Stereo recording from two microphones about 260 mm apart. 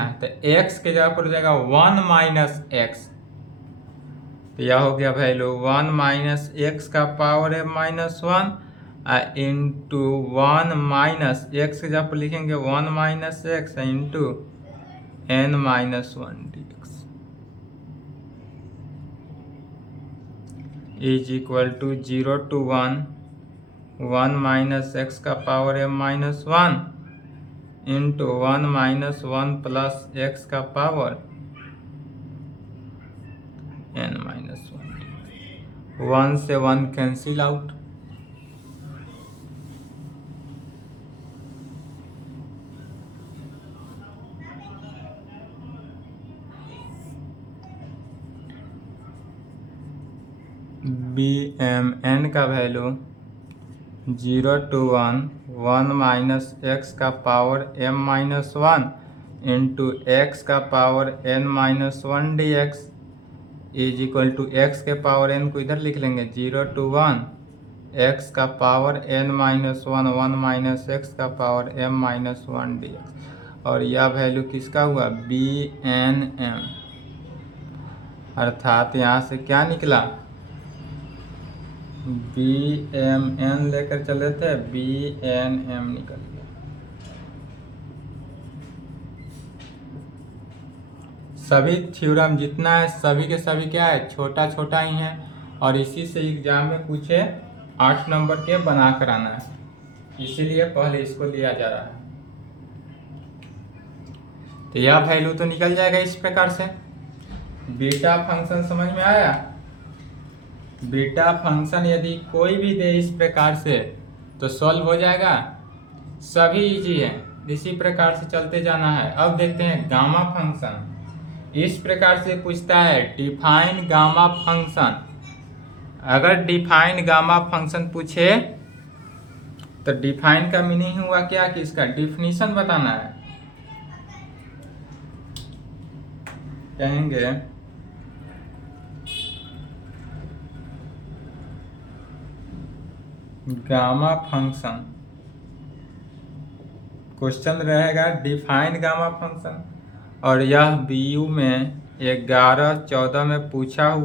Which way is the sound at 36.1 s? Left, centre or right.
Centre.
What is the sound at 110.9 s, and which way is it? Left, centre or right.
Speech, centre.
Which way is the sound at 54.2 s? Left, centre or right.
Centre.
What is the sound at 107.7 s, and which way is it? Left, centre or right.
A man's voice, right.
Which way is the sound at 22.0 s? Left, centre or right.
Centre.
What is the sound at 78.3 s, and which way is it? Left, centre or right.
Speech, centre.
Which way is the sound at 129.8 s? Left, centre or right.
Centre.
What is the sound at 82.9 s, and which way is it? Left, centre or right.
Speech, centre.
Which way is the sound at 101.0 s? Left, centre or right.
Right.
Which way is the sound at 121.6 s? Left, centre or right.
Right.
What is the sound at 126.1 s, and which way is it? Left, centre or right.
A man's voice, centre.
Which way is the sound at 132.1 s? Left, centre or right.
Centre.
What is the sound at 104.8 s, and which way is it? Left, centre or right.
Speech, centre.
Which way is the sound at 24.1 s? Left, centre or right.
Centre.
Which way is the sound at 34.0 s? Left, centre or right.
Centre.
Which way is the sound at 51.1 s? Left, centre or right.
Centre.